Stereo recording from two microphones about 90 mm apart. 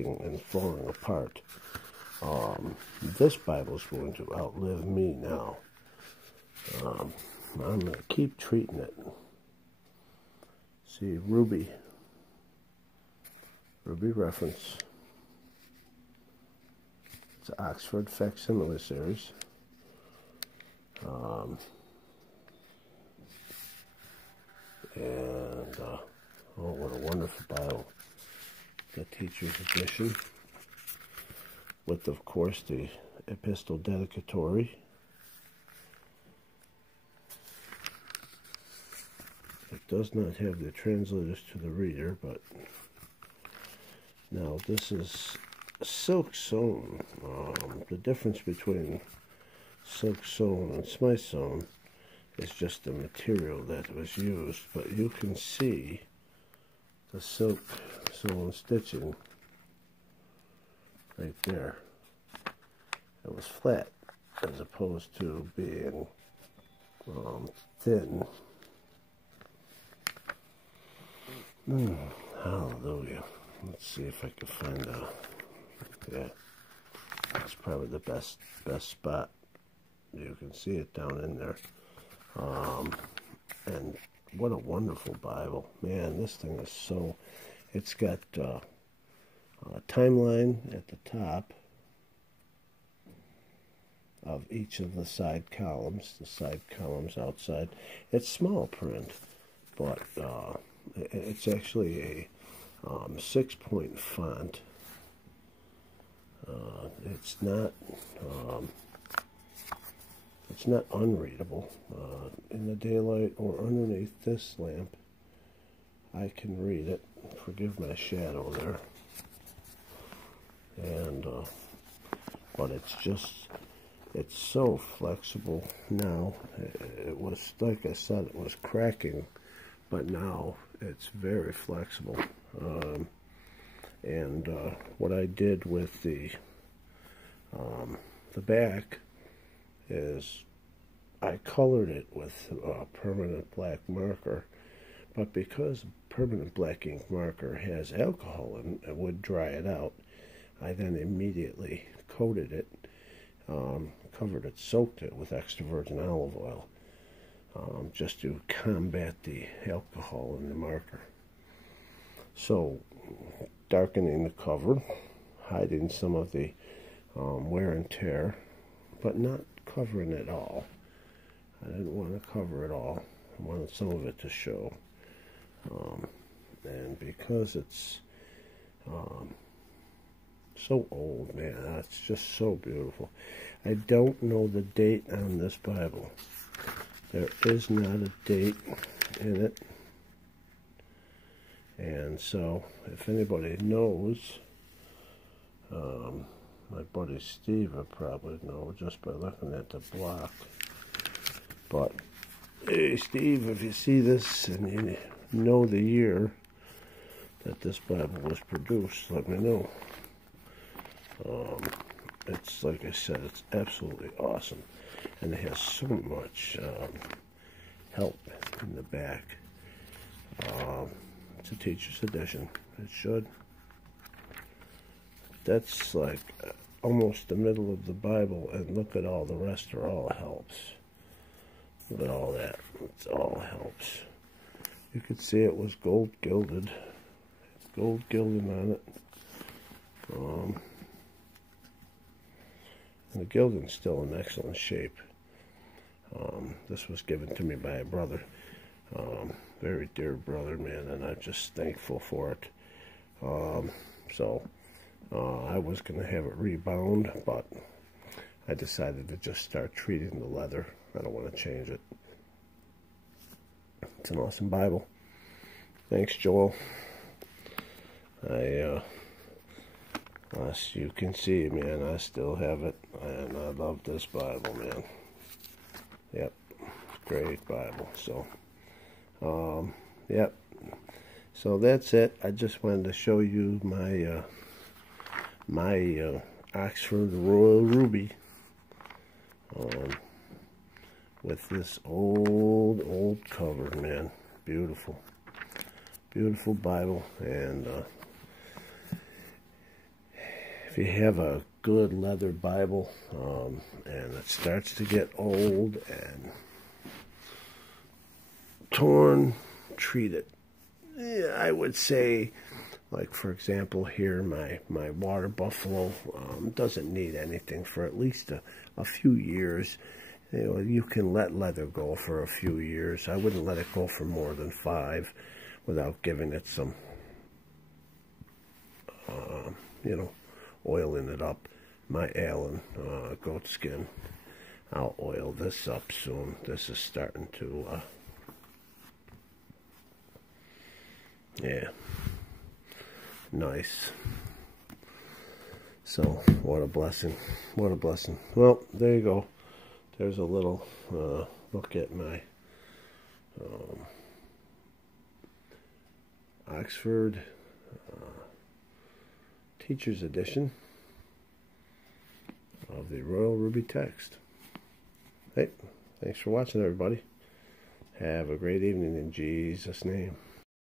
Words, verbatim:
and falling apart. Um, this Bible is going to outlive me now. Um, I'm going to keep treating it. See, Ruby. Ruby reference. It's an Oxford Facsimile Series. Um, and, uh, oh, what a wonderful Bible. The Teacher's Edition. With, of course, the Epistle Dedicatory. It does not have the translators to the reader, but now this is silk sewn. Um, the difference between silk sewn and Smythe sewn is just the material that was used, but you can see the silk sewn stitching right there. It was flat as opposed to being um, thin. Mm, hallelujah. Let's see if I can find out. Yeah, that's probably the best best spot. You can see it down in there. Um, and what a wonderful Bible. Man, this thing is so... It's got uh, a timeline at the top of each of the side columns. The side columns outside. It's small print, but uh, it's actually a um, six-point font. Uh, it's not... Um, It's not unreadable. Uh, in the daylight or underneath this lamp, I can read it. Forgive my shadow there. And, uh, but it's just, it's so flexible now. It, it was, like I said, it was cracking, but now it's very flexible. Um, and uh, what I did with the, um, the back is I colored it with a permanent black marker, but because permanent black ink marker has alcohol in it, it would dry it out. I then immediately coated it, um, covered it, soaked it with extra virgin olive oil, um, just to combat the alcohol in the marker. So, darkening the cover, hiding some of the um, wear and tear, but not covering it all. I didn't want to cover it all. I wanted some of it to show. Um, and because it's um, so old, man, it's just so beautiful. I don't know the date on this Bible. There is not a date in it. And so, if anybody knows, um, my buddy Steve will probably know just by looking at the block. But, hey Steve, if you see this and you know the year that this Bible was produced, let me know. Um, it's, like I said, it's absolutely awesome. And it has so much um, help in the back. Um, it's a teacher's edition. It should. That's like almost the middle of the Bible, and look at all the rest are all helps. Look at all that. It's all helps. You could see it was gold gilded. It's gold gilding on it. Um, and the gilding's still in excellent shape. Um, this was given to me by a brother. Um, very dear brother, man, and I'm just thankful for it. Um, so, uh, I was going to have it rebound, but I decided to just start treating the leather. I don't want to change it. It's an awesome Bible. Thanks, Joel. I, uh, as you can see, man, I still have it, and I love this Bible, man. Yep, great Bible. So, um, yep. So that's it. I just wanted to show you my uh, my uh, Oxford Royal Ruby um, with this old old cover, man. Beautiful, beautiful Bible. And uh, if you have a good leather Bible um, and it starts to get old and torn, treat it. Yeah, I would say, like for example here, my my Water Buffalo um, doesn't need anything for at least a, a few years. You know, you can let leather go for a few years. I wouldn't let it go for more than five without giving it some, uh, you know, oiling it up. My Allen uh, goat skin. I'll oil this up soon. This is starting to, uh, yeah, nice. So, what a blessing. What a blessing. Well, there you go. There's a little uh, look at my um, Oxford uh, Teacher's Edition of the Royal Ruby text. Hey, thanks for watching, everybody. Have a great evening in Jesus' name.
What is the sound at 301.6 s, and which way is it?
Speech, 55° left (ahead or behind).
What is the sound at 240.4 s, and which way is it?
Speech, 25° left (ahead or behind).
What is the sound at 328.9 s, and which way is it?
Speech, 20° left (ahead or behind).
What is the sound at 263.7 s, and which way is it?
Speech, 30° left (ahead or behind).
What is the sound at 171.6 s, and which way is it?
Speech, 5° left (ahead or behind).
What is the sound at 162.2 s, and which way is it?
Speech, 25° left (ahead or behind).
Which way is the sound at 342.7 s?
20° left (ahead or behind).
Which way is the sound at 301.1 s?
40° left (ahead or behind).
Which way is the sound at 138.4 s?
15° left (ahead or behind).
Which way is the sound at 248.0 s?
25° left (ahead or behind).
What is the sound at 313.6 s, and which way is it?
Speech, 15° left (ahead or behind).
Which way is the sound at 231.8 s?
25° left (ahead or behind).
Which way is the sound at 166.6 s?
20° left (ahead or behind).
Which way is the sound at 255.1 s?
25° left (ahead or behind).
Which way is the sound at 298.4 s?
30° left (ahead or behind).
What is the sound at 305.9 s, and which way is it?
Speech, 40° left (ahead or behind).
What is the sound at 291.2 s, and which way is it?
Speech, 20° left (ahead or behind).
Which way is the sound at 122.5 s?
15° left (ahead or behind).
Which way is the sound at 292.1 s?
35° left (ahead or behind).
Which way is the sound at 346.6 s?
25° left (ahead or behind).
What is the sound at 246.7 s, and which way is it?
Speech, 30° left (ahead or behind).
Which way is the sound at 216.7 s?
10° left (ahead or behind).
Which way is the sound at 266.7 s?
30° left (ahead or behind).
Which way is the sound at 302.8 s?
60° left (ahead or behind).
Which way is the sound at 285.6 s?
20° left (ahead or behind).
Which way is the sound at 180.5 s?
20° left (ahead or behind).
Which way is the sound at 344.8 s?
30° left (ahead or behind).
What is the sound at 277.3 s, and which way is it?
Speech, 15° left (ahead or behind).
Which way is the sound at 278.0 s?
25° left (ahead or behind).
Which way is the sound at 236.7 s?
15° left (ahead or behind).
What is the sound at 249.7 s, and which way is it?
Speech, 15° left (ahead or behind).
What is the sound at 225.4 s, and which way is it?
Speech, 25° left (ahead or behind).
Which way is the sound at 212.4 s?
25° left (ahead or behind).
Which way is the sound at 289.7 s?
10° left (ahead or behind).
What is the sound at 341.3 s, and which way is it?
Speech, 15° left (ahead or behind).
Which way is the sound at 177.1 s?
40° left (ahead or behind).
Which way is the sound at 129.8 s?
15° left (ahead or behind).